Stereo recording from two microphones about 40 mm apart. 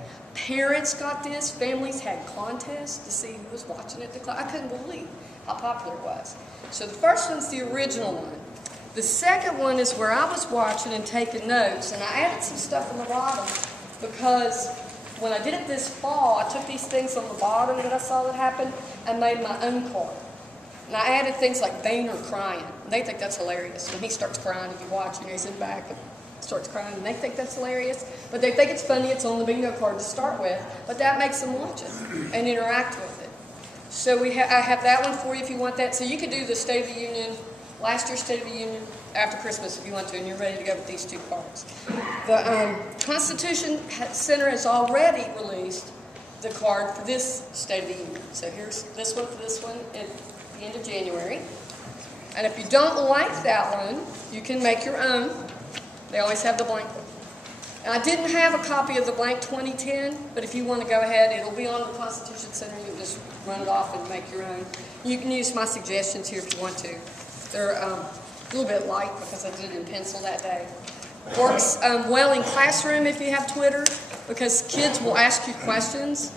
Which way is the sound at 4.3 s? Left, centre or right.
Centre.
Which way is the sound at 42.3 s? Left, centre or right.
Centre.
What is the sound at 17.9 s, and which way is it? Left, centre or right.
A woman's voice, centre.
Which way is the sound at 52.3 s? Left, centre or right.
Centre.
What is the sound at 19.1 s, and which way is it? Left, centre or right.
A woman's voice, centre.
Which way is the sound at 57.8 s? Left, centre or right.
Centre.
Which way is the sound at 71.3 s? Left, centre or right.
Centre.